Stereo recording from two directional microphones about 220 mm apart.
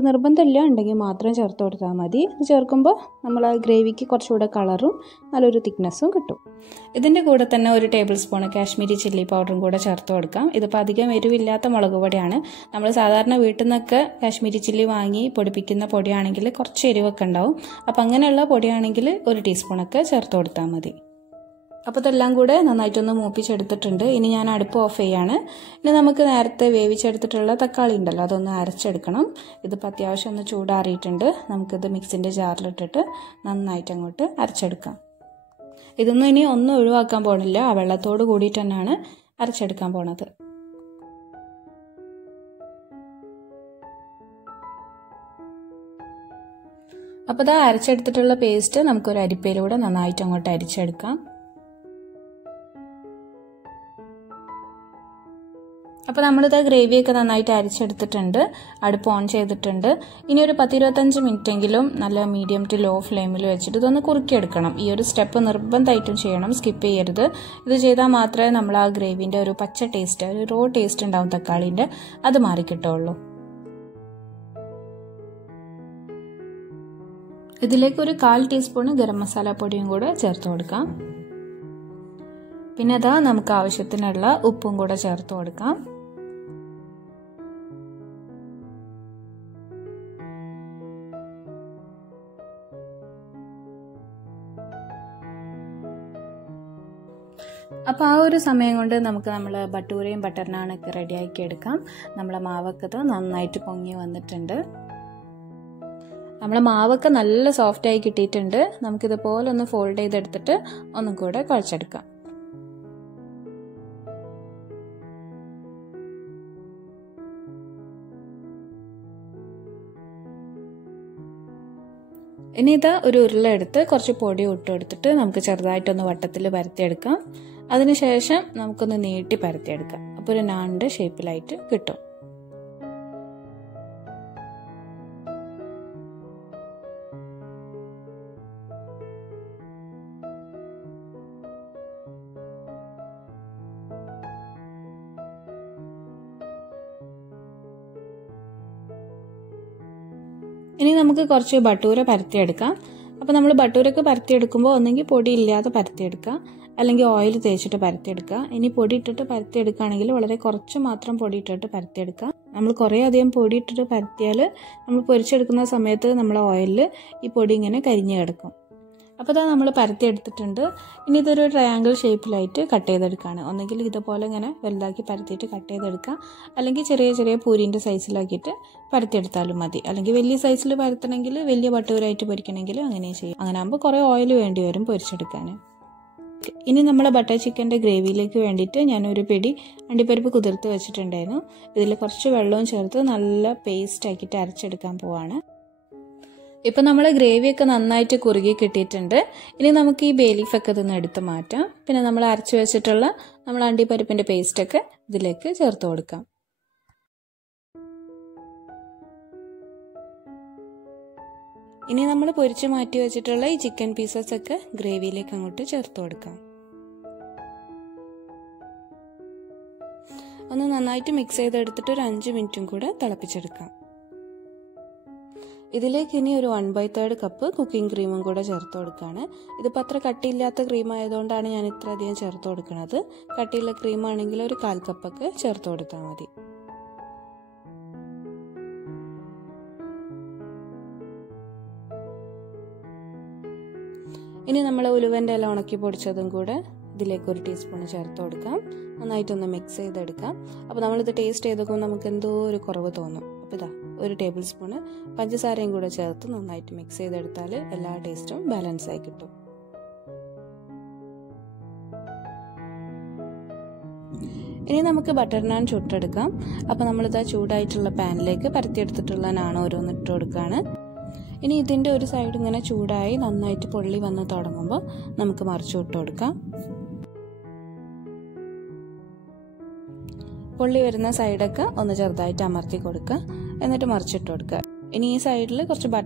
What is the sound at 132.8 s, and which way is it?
Music, centre (ahead or behind).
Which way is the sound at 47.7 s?
20° right (ahead or behind).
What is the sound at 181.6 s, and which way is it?
A woman's voice, 25° right (ahead or behind).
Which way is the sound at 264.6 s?
30° right (ahead or behind).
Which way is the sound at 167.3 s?
30° right (ahead or behind).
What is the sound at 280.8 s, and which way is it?
A woman's voice, 35° right (ahead or behind).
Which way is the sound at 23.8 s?
20° right (ahead or behind).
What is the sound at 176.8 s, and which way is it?
A woman's voice, 25° right (ahead or behind).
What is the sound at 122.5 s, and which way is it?
Speech, 25° right (ahead or behind).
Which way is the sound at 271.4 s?
25° right (ahead or behind).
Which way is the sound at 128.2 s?
20° right (ahead or behind).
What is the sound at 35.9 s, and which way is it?
A woman's voice, 25° right (ahead or behind).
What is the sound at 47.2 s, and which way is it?
A woman's voice, 20° right (ahead or behind).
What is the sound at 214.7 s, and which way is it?
A woman's voice, 30° right (ahead or behind).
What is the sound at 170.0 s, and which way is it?
A woman's voice, 60° right (ahead or behind).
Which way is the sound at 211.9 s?
30° right (ahead or behind).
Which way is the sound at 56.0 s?
15° right (ahead or behind).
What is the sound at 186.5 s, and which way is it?
A woman's voice, 20° right (ahead or behind).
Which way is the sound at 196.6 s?
20° right (ahead or behind).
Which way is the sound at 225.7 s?
15° right (ahead or behind).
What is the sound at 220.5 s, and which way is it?
A woman's voice, 25° right (ahead or behind).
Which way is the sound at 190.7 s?
20° right (ahead or behind).